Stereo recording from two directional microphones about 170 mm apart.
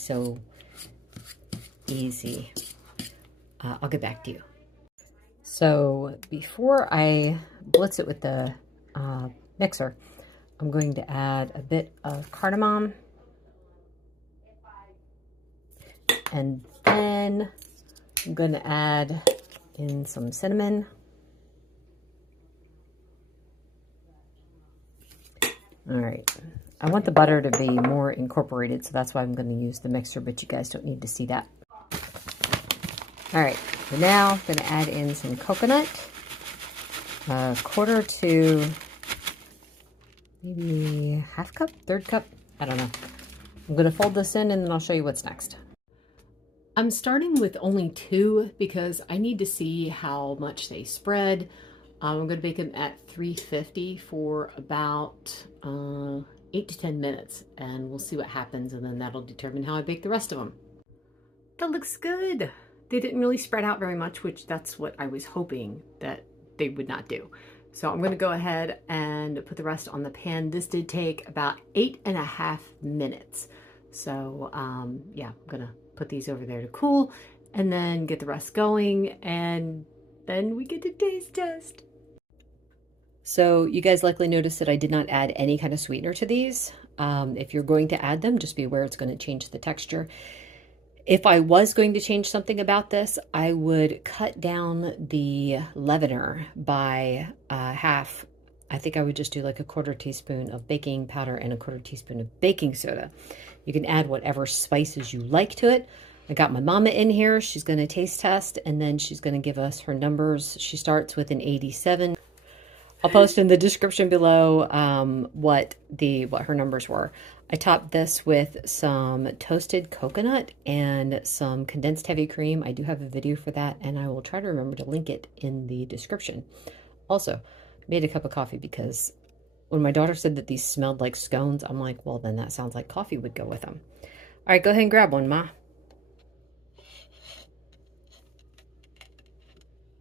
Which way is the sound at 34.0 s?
15° left (ahead or behind).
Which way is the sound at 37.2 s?
15° left (ahead or behind).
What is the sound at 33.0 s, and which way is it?
Crumpling, 50° right (ahead or behind).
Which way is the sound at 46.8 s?
30° left (ahead or behind).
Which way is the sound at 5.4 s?
25° left (ahead or behind).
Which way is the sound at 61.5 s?
10° left (ahead or behind).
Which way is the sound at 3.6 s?
40° right (ahead or behind).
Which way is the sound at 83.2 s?
40° right (ahead or behind).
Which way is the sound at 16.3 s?
20° left (ahead or behind).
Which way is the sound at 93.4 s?
35° right (ahead or behind).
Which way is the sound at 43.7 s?
25° left (ahead or behind).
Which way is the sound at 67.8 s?
15° left (ahead or behind).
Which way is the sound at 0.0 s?
35° right (ahead or behind).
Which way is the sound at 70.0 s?
15° left (ahead or behind).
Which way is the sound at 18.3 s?
25° left (ahead or behind).